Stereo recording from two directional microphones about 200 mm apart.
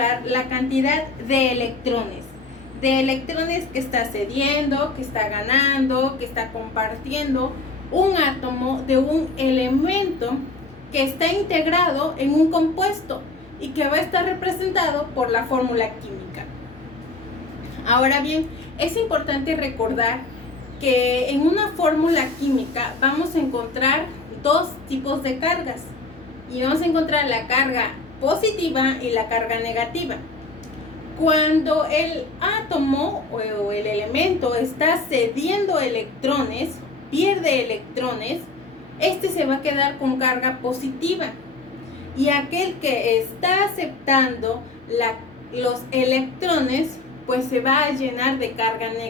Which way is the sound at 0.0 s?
35° left (ahead or behind).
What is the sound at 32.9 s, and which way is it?
A woman's voice, 30° left (ahead or behind).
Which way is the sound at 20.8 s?
30° left (ahead or behind).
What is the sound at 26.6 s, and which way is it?
A woman's voice, 30° left (ahead or behind).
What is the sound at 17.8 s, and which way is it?
A woman's voice, 35° left (ahead or behind).